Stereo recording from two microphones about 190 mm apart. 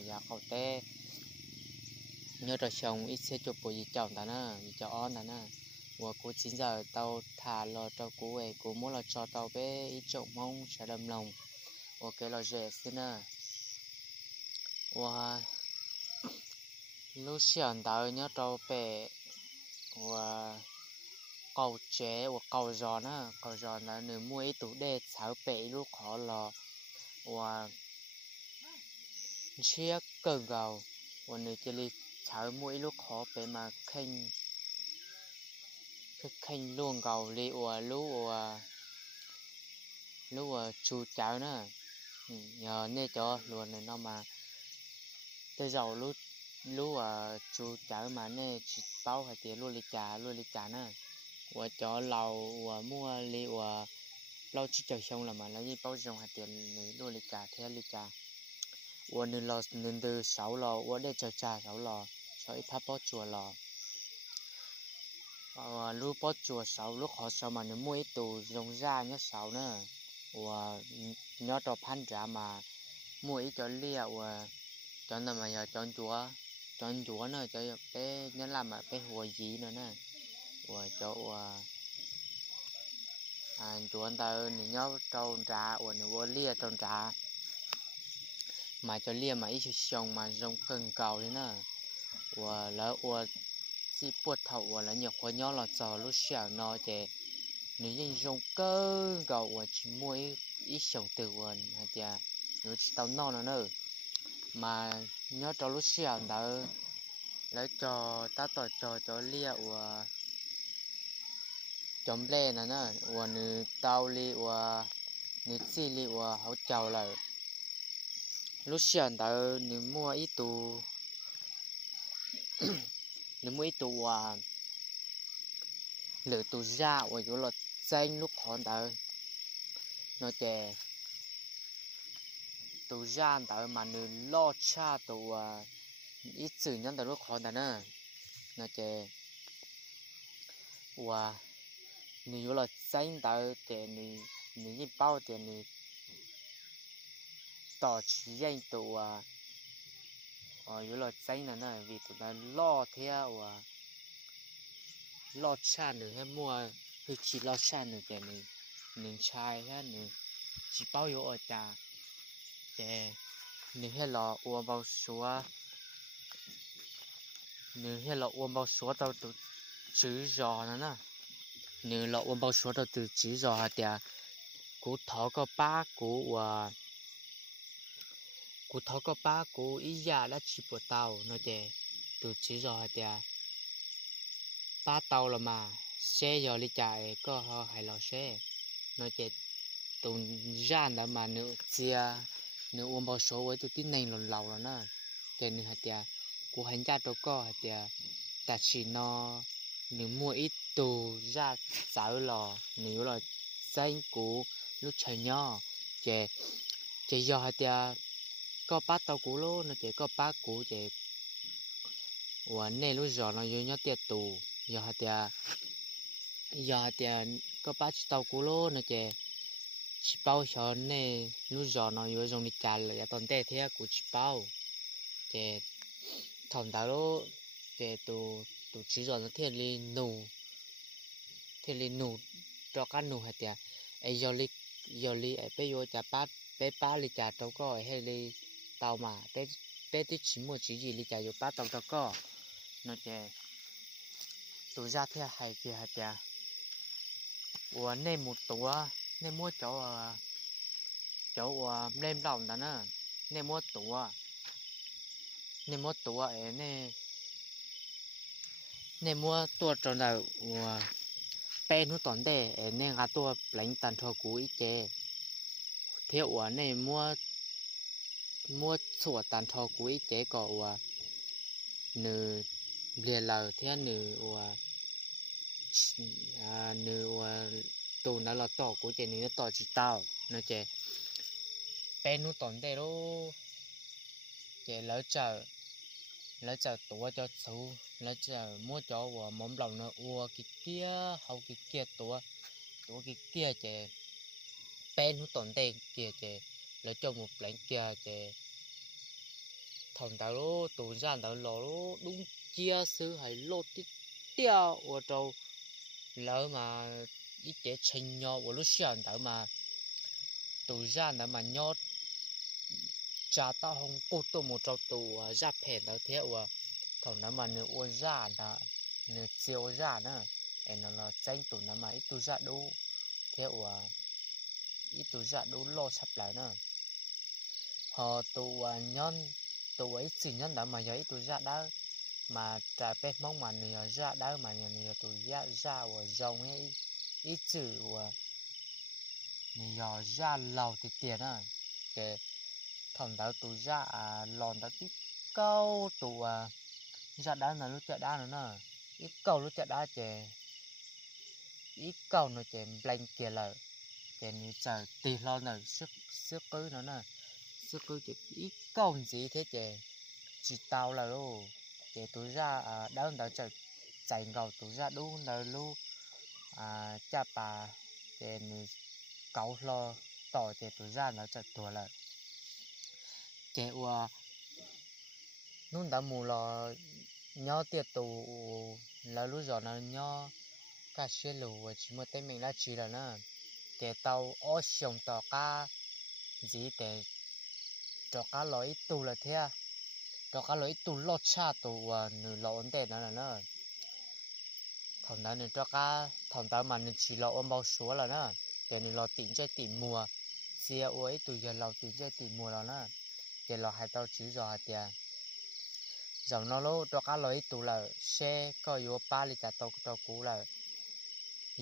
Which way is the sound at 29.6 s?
5° right (ahead or behind).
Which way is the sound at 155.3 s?
45° right (ahead or behind).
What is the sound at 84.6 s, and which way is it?
Cricket, 10° right (ahead or behind).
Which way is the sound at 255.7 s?
Centre (ahead or behind).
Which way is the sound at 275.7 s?
40° right (ahead or behind).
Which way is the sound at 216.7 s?
35° right (ahead or behind).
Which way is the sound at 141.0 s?
25° right (ahead or behind).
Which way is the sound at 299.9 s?
35° right (ahead or behind).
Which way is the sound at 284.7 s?
25° right (ahead or behind).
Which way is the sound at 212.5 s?
25° right (ahead or behind).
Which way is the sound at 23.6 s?
15° right (ahead or behind).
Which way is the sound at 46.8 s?
10° right (ahead or behind).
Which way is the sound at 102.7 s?
10° right (ahead or behind).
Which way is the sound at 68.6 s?
15° right (ahead or behind).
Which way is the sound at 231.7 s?
30° right (ahead or behind).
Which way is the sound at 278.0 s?
40° right (ahead or behind).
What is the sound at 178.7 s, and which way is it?
Speech, 30° right (ahead or behind).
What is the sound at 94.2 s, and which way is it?
Cricket, 5° right (ahead or behind).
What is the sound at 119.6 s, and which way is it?
Cricket, 20° right (ahead or behind).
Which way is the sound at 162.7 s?
35° right (ahead or behind).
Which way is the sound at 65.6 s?
5° right (ahead or behind).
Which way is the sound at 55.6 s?
10° right (ahead or behind).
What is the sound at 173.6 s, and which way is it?
Speech, 10° right (ahead or behind).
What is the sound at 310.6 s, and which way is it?
Speech, 25° right (ahead or behind).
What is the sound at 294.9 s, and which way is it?
Speech, 25° right (ahead or behind).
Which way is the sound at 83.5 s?
5° right (ahead or behind).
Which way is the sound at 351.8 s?
15° right (ahead or behind).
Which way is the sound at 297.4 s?
25° right (ahead or behind).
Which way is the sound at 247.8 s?
10° right (ahead or behind).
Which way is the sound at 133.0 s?
35° right (ahead or behind).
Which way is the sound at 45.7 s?
15° right (ahead or behind).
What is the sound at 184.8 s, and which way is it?
Speech, 35° right (ahead or behind).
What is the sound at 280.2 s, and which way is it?
Cricket, centre (ahead or behind).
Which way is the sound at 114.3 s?
20° right (ahead or behind).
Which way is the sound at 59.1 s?
10° right (ahead or behind).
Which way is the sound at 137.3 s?
35° right (ahead or behind).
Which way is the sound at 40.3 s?
5° right (ahead or behind).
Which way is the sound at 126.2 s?
15° right (ahead or behind).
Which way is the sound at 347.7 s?
15° right (ahead or behind).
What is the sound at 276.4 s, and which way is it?
Music, 35° right (ahead or behind).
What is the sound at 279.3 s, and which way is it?
Cricket, 20° right (ahead or behind).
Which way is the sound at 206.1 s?
25° right (ahead or behind).